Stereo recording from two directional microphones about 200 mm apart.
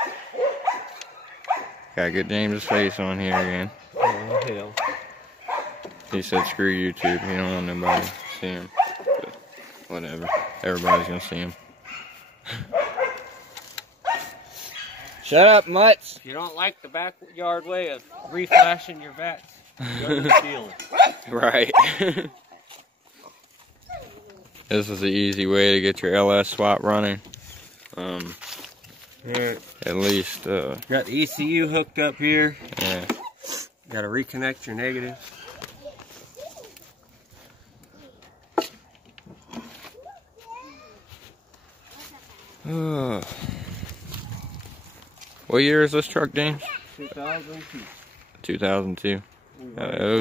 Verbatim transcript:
Gotta get James' face on here again. Oh, hell. He said, screw YouTube. He don't want nobody to see him. But whatever. Everybody's gonna see him. Shut up, mutts! If you don't like the backyard way of reflashing your vats, go to the dealer. Right. This is the easy way to get your L S swap running. Um, yeah. At least. Uh, Got the E C U hooked up here. Yeah. Got to reconnect your negative. Uh, what year is this truck, James? two thousand two. two thousand two. Uh,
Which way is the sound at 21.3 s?
5° right (ahead or behind).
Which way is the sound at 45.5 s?
Centre (ahead or behind).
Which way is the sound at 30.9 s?
55° right (ahead or behind).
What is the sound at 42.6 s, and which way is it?
Speech, 5° left (ahead or behind).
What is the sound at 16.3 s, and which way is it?
Speech, 15° left (ahead or behind).